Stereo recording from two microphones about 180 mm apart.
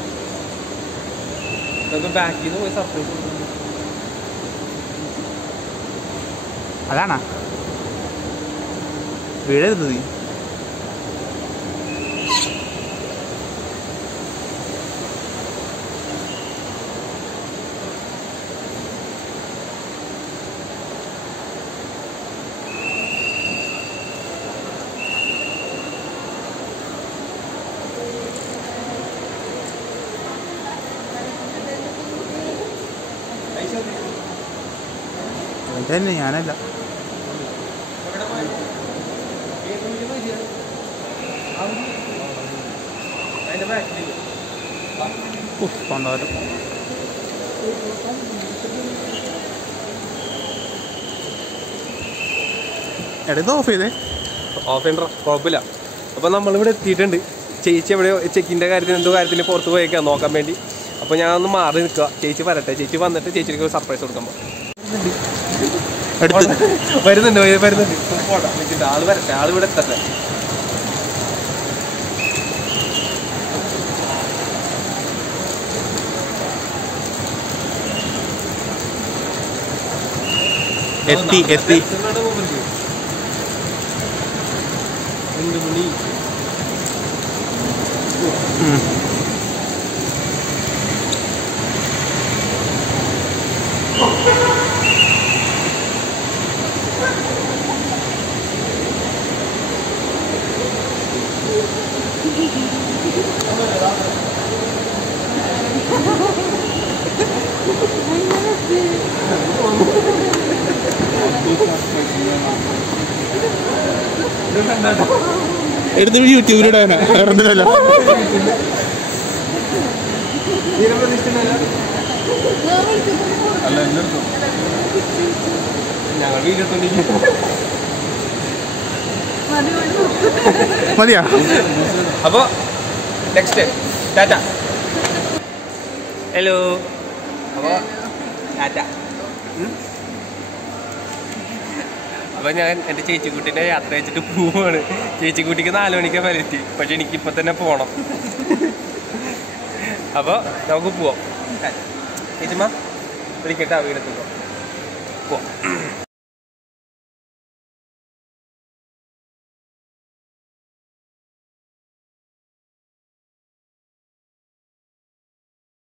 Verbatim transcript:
ബാക്കിൽ നിന്ന് പോയി സർപ്രൈസ് അതാണോ വീഴരുത് നീ തന്നെ ഞാനല്ല കൊണ്ടുവരും എടത് ഓഫ് ചെയ്തേ ഓഫ് ചെയ്യണ്ട കുഴപ്പമില്ല. അപ്പോൾ നമ്മളിവിടെ എത്തിയിട്ടുണ്ട്. ചേച്ചി എവിടെ ചെക്കിൻ്റെ കാര്യത്തിന് എന്തോ കാര്യത്തിന് പുറത്ത് പോയേക്കാം നോക്കാൻ വേണ്ടി. അപ്പോൾ ഞാനൊന്ന് മാറി നിൽക്കുക. ചേച്ചി വരട്ടെ. ചേച്ചി വന്നിട്ട് ചേച്ചിക്ക് ഒരു സർപ്രൈസ് കൊടുക്കാൻ പോകും. വരുന്നുണ്ട് വരുന്നുണ്ട് പോട്ടെ നിൽക്കട്ടെ. ആള് വരട്ടെ. ആൾ ഇവിടെ എത്തട്ടെ. എത്തി എത്തി എടുത്തിട്ട് യൂട്യൂബിലിടാനാ വേറൊന്നുമല്ല. അല്ല മതിയാ. അപ്പൊ നെക്സ്റ്റ് ടാറ്റ. ഹലോ. അപ്പൊ ടാറ്റ. അപ്പോൾ ഞാൻ എൻ്റെ ചേച്ചിക്കുട്ടീൻ്റെ യാത്ര വെച്ചിട്ട് പോവാണ്. ചേച്ചിക്കുട്ടിക്ക് നാല് മണിക്ക് വരെത്തി. പക്ഷെ എനിക്കിപ്പോൾ തന്നെ പോകണം. അപ്പോൾ നമുക്ക് പോവാം. ചേച്ചിമ്മ വിളിക്കട്ടെ. വീടെത്തുമ്പോൾ പോവാം.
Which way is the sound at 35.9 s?
15° left (ahead or behind).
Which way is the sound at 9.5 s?
10° left (ahead or behind).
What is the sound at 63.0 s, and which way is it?
Speech, centre (ahead or behind).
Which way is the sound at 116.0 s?
40° right (ahead or behind).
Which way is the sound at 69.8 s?
5° right (ahead or behind).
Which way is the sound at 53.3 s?
15° right (ahead or behind).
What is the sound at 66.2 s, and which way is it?
Speech, centre (ahead or behind).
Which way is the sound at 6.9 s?
10° left (ahead or behind).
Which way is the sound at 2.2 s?
10° left (ahead or behind).